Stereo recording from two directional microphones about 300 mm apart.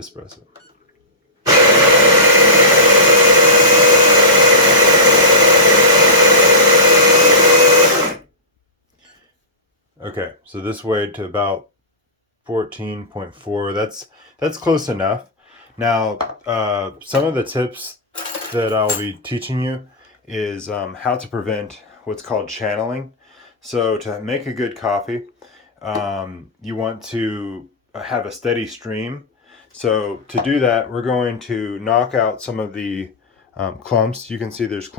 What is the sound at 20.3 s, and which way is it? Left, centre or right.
Speech, centre.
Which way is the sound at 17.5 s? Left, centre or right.
Centre.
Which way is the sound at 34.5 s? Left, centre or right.
Centre.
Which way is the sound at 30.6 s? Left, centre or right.
Centre.